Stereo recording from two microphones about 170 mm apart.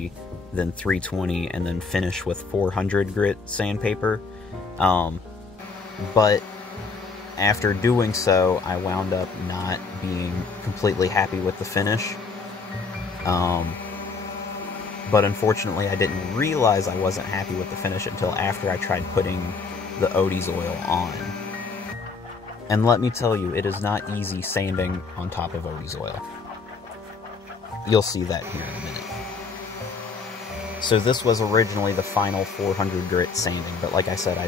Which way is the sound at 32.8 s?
20° left (ahead or behind).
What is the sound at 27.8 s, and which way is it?
Speech, 20° left (ahead or behind).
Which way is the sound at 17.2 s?
15° left (ahead or behind).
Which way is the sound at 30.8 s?
25° left (ahead or behind).